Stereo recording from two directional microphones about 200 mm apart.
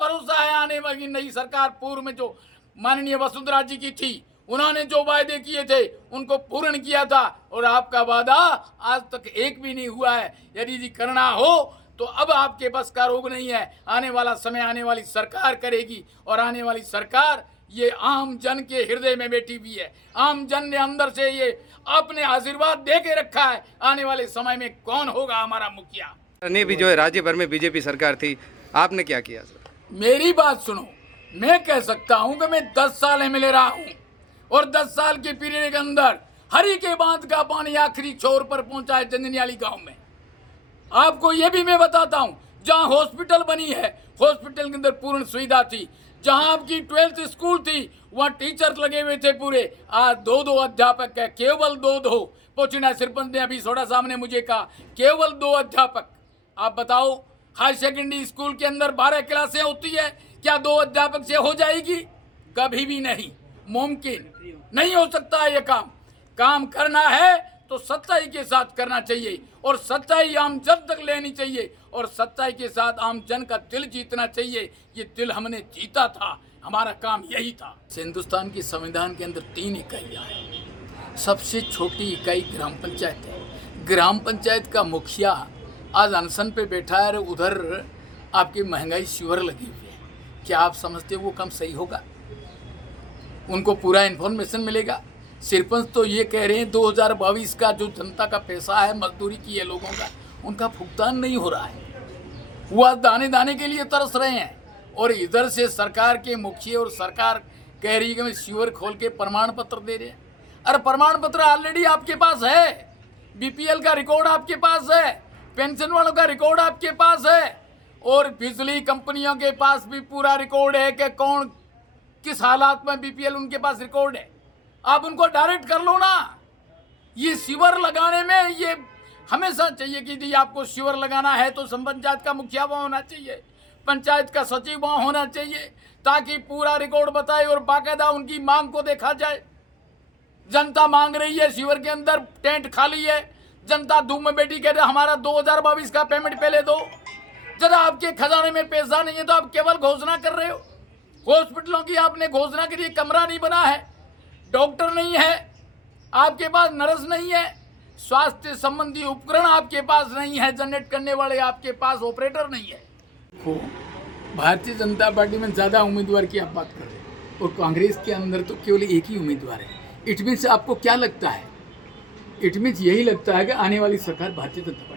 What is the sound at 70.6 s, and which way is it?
A man's voice, 25° left (ahead or behind).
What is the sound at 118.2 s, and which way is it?
A man's voice, 25° left (ahead or behind).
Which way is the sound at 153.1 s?
25° left (ahead or behind).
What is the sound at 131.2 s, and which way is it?
Speech, 25° left (ahead or behind).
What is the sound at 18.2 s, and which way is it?
A man's voice, 25° left (ahead or behind).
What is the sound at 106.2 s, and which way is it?
Speech, 5° left (ahead or behind).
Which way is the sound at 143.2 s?
25° left (ahead or behind).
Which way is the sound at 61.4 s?
25° left (ahead or behind).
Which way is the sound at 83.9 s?
25° left (ahead or behind).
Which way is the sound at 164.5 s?
25° left (ahead or behind).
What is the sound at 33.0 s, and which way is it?
A man's voice, 5° left (ahead or behind).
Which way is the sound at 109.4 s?
25° left (ahead or behind).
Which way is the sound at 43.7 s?
25° left (ahead or behind).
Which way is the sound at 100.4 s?
5° left (ahead or behind).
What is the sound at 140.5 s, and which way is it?
Speech, 25° left (ahead or behind).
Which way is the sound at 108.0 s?
25° left (ahead or behind).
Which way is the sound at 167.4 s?
15° left (ahead or behind).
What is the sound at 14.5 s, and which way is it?
A man's voice, 5° left (ahead or behind).